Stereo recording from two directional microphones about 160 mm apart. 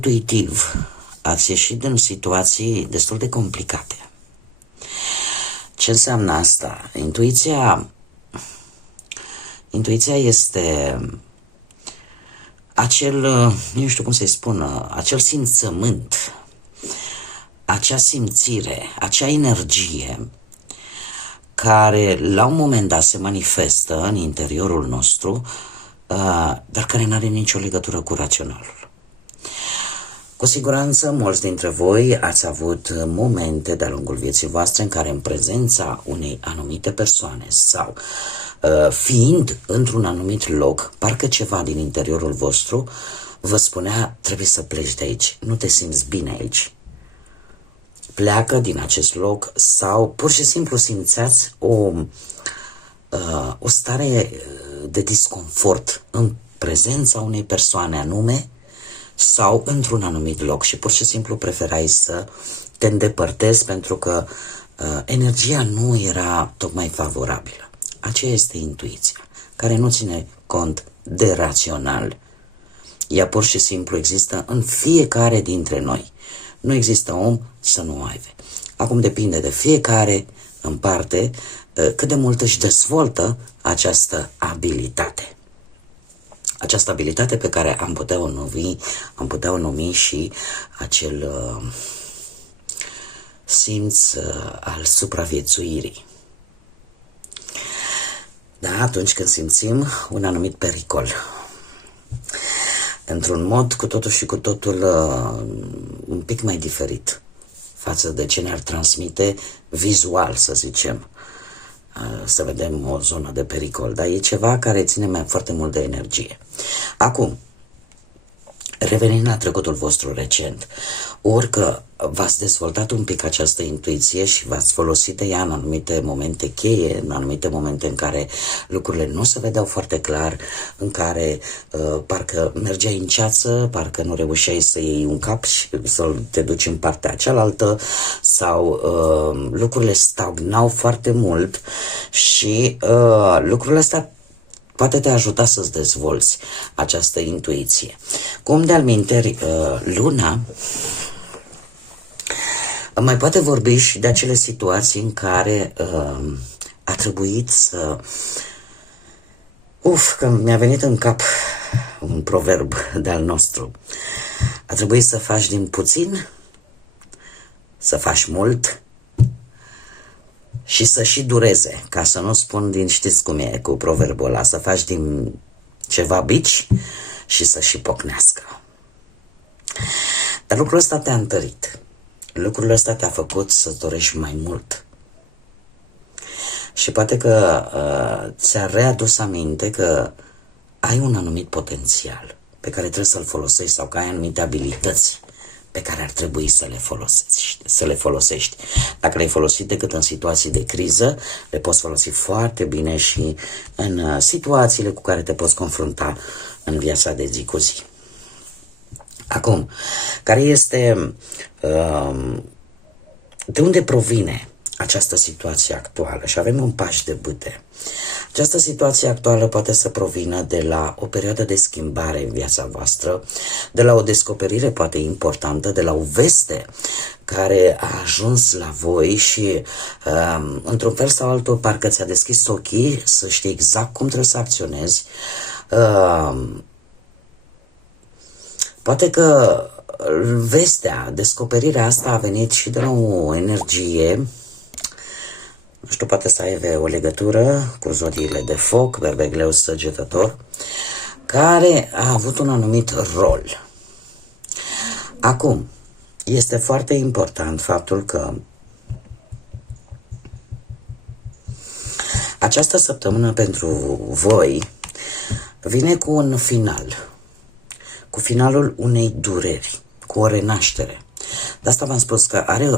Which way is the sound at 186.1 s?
25° right (ahead or behind).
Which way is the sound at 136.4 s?
25° right (ahead or behind).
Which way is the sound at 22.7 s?
40° right (ahead or behind).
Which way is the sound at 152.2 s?
20° right (ahead or behind).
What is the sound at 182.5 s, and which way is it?
Speech, 25° right (ahead or behind).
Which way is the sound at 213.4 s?
5° right (ahead or behind).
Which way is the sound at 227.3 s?
25° right (ahead or behind).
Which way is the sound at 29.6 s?
40° right (ahead or behind).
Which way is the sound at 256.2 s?
20° right (ahead or behind).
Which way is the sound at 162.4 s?
10° right (ahead or behind).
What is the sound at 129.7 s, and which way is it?
Speech, 10° right (ahead or behind).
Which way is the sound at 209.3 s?
30° right (ahead or behind).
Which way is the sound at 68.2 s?
30° right (ahead or behind).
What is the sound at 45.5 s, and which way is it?
Speech, 20° right (ahead or behind).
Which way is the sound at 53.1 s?
30° right (ahead or behind).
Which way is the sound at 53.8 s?
20° right (ahead or behind).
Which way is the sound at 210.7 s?
10° right (ahead or behind).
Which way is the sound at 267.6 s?
15° right (ahead or behind).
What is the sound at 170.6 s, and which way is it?
Speech, 25° right (ahead or behind).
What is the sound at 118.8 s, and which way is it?
Speech, 30° right (ahead or behind).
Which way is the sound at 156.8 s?
20° right (ahead or behind).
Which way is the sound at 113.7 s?
20° right (ahead or behind).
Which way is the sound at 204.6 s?
20° right (ahead or behind).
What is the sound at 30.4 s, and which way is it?
Speech, 25° right (ahead or behind).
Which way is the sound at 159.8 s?
25° right (ahead or behind).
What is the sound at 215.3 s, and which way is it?
Speech, 30° right (ahead or behind).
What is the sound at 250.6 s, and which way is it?
Speech, 25° right (ahead or behind).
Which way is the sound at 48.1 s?
25° right (ahead or behind).